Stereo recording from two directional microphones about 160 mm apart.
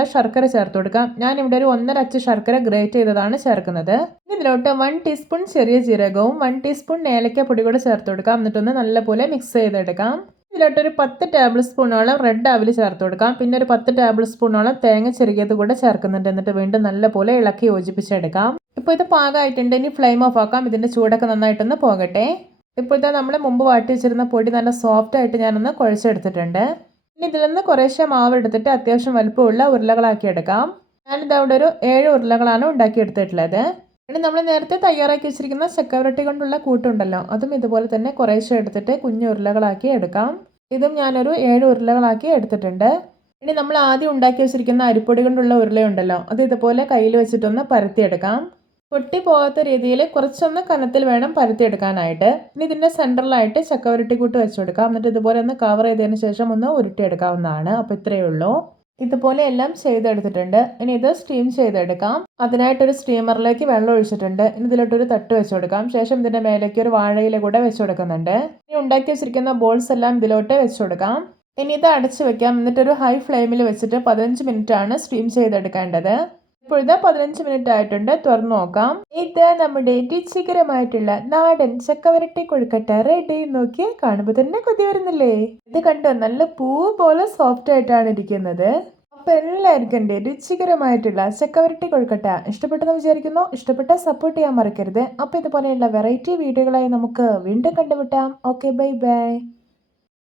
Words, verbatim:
ശർക്കര ചേർത്ത് കൊടുക്കാം. ഞാനിവിടെ ഒരു ഒന്നര അച്ച് ശർക്കര ഗ്രേറ്റ് ചെയ്തതാണ് ചേർക്കുന്നത്. ഇതിലോട്ട് വൺ ടീസ്പൂൺ ചെറിയ ജീരകവും വൺ ടീസ്പൂൺ ഏലക്ക പൊടി കൂടെ ചേർത്ത് കൊടുക്കാം. എന്നിട്ടൊന്ന് നല്ലപോലെ മിക്സ് ചെയ്തെടുക്കാം. ഇതിലോട്ടൊരു പത്ത് ടേബിൾ സ്പൂണോളം റെഡ് ആവിൽ ചേർത്ത് കൊടുക്കാം. പിന്നെ ഒരു പത്ത് ടേബിൾ സ്പൂണോളം തേങ്ങ ചെറുകിയത് കൂടെ ചേർക്കുന്നുണ്ട്. എന്നിട്ട് വീണ്ടും നല്ലപോലെ ഇളക്കി യോജിപ്പിച്ചെടുക്കാം. ഇപ്പോൾ ഇത് പാകമായിട്ടുണ്ട്. ഇനി ഫ്ലെയിം ഓഫ് ആക്കാം. ഇതിൻ്റെ ചൂടൊക്കെ നന്നായിട്ടൊന്ന് പോകട്ടെ. ഇപ്പോൾ ഇതാ നമ്മൾ മുമ്പ് വാട്ടി വെച്ചിരുന്ന പൊടി നല്ല സോഫ്റ്റ് ആയിട്ട് ഞാനൊന്ന് കുഴച്ചെടുത്തിട്ടുണ്ട്. ഇനി ഇതിൽ നിന്ന് കുറേശ്ശെ മാവ് എടുത്തിട്ട് അത്യാവശ്യം വലുപ്പമുള്ള ഉരുളകളാക്കി എടുക്കാം. ഞാനിത് അവിടെ ഒരു ഏഴ് ഉരുളകളാണ് ഉണ്ടാക്കിയെടുത്തിട്ടുള്ളത്. ഇനി നമ്മൾ നേരത്തെ തയ്യാറാക്കി വെച്ചിരിക്കുന്ന ചക്കവരട്ടി കൊണ്ടുള്ള കൂട്ടുണ്ടല്ലോ, അതും ഇതുപോലെ തന്നെ കുറേശ്ശെ എടുത്തിട്ട് കുഞ്ഞു ഉരുളകളാക്കി എടുക്കാം. ഇതും ഞാനൊരു ഏഴ് ഉരുളകളാക്കി എടുത്തിട്ടുണ്ട്. ഇനി നമ്മൾ ആദ്യം ഉണ്ടാക്കി വെച്ചിരിക്കുന്ന അരിപ്പൊടി കൊണ്ടുള്ള ഉരുളയുണ്ടല്ലോ, അത് ഇതുപോലെ കയ്യിൽ വെച്ചിട്ടൊന്ന് പരത്തിയെടുക്കാം. പൊട്ടി പോകാത്ത രീതിയിൽ കുറച്ചൊന്ന് കനത്തിൽ വേണം പരത്തിയെടുക്കാനായിട്ട്. ഇനി ഇതിൻ്റെ സെൻറ്ററിലായിട്ട് ചക്കവരട്ടി കൂട്ട് വെച്ച് കൊടുക്കാം. എന്നിട്ട് ഇതുപോലെ ഒന്ന് കവർ ചെയ്തതിന് ശേഷം ഒന്ന് ഉരുട്ടിയെടുക്കാവുന്നതാണ്. അപ്പോൾ ഇത്രയേ ഉള്ളൂ. ഇതുപോലെ എല്ലാം ചെയ്തെടുത്തിട്ടുണ്ട്. ഇനി ഇത് സ്റ്റീം ചെയ്തെടുക്കാം. അതിനായിട്ടൊരു സ്റ്റീമറിലേക്ക് വെള്ളം ഒഴിച്ചിട്ടുണ്ട്. ഇനി ഇതിലോട്ടൊരു തട്ട് വെച്ച് കൊടുക്കാം. ശേഷം ഇതിൻ്റെ മേലേക്ക് ഒരു വാഴയില കൂടെ വെച്ച് കൊടുക്കുന്നുണ്ട്. ഇനി ഉണ്ടാക്കി വെച്ചിരിക്കുന്ന ബോൾസ് എല്ലാം ഇതിലോട്ട് വെച്ച് കൊടുക്കാം. ഇനി ഇത് അടച്ച് വെക്കാം. എന്നിട്ടൊരു ഹൈ ഫ്ലെയിമിൽ വെച്ചിട്ട് പതിനഞ്ച് മിനിറ്റ് ആണ് സ്റ്റീം ചെയ്തെടുക്കേണ്ടത്. ഇപ്പോൾ ഇത് പതിനഞ്ച് മിനിറ്റ് ആയിട്ടുണ്ട്. തുറന്നു നോക്കാം. ഇത് നമ്മുടെ രുചികരമായിട്ടുള്ള നാടൻ ചക്കവരട്ടി കൊഴുക്കട്ട റെഡി. നോക്കി കാണുമ്പോൾ തന്നെ കൊതി വരുന്നില്ലേ? ഇത് കണ്ടോ, നല്ല പൂ പോലെ സോഫ്റ്റ് ആയിട്ടാണ് ഇരിക്കുന്നത്. അപ്പോൾ എല്ലാവർക്കും എൻ്റെ രുചികരമായിട്ടുള്ള ചക്കവരട്ടി കൊഴുക്കട്ട ഇഷ്ടപ്പെട്ടെന്ന് വിചാരിക്കുന്നു. ഇഷ്ടപ്പെട്ട സപ്പോർട്ട് ചെയ്യാൻ മറക്കരുത്. അപ്പോൾ ഇതുപോലെയുള്ള വെറൈറ്റി വീഡിയോകളായി നമുക്ക് വീണ്ടും കണ്ടുമുട്ടാം. Okay, bye bye.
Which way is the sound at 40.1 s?
25° right (ahead or behind).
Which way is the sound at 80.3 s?
25° right (ahead or behind).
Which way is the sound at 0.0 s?
25° right (ahead or behind).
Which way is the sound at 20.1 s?
25° right (ahead or behind).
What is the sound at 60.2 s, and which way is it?
A woman's voice, 25° right (ahead or behind).